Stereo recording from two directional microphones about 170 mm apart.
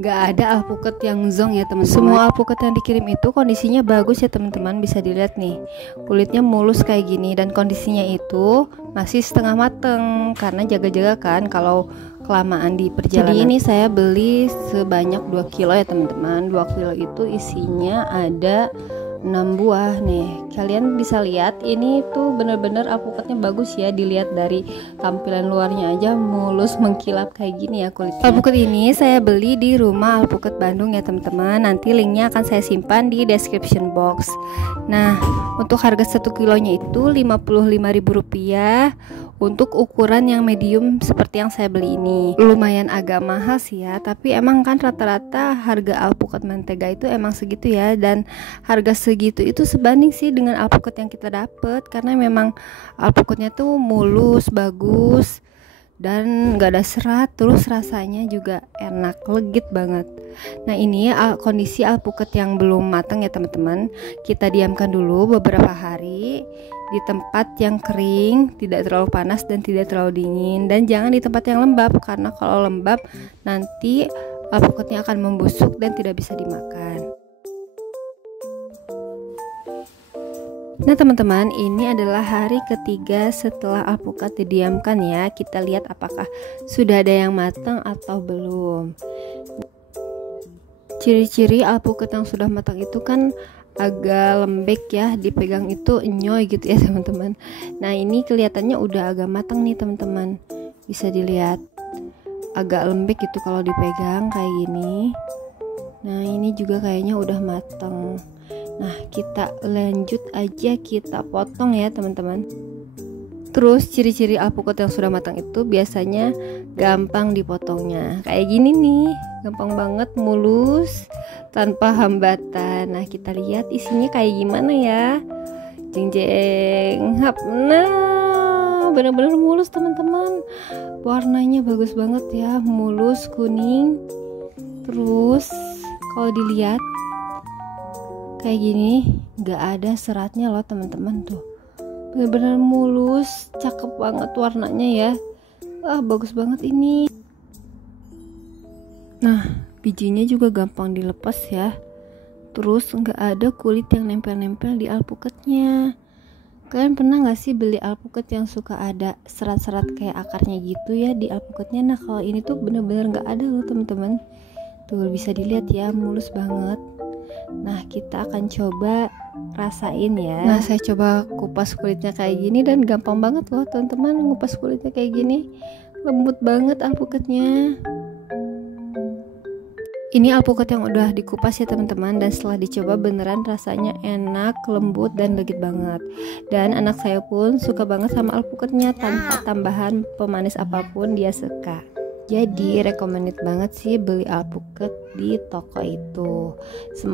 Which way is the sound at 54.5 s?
80° right.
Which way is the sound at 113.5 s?
50° right (ahead or behind).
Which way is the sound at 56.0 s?
75° right (ahead or behind).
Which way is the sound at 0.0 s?
55° right (ahead or behind).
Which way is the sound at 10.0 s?
40° right (ahead or behind).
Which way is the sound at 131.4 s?
40° right (ahead or behind).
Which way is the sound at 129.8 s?
40° right (ahead or behind).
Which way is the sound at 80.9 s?
65° right (ahead or behind).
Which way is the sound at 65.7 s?
65° right (ahead or behind).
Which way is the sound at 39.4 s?
55° right (ahead or behind).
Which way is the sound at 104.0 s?
50° right (ahead or behind).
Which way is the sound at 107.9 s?
30° right (ahead or behind).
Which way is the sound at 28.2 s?
80° right.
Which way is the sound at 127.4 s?
40° right (ahead or behind).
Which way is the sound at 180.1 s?
60° right (ahead or behind).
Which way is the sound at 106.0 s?
45° right (ahead or behind).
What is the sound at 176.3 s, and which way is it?
A woman's voice, 50° right (ahead or behind).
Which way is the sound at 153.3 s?
45° right (ahead or behind).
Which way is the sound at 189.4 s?
50° right (ahead or behind).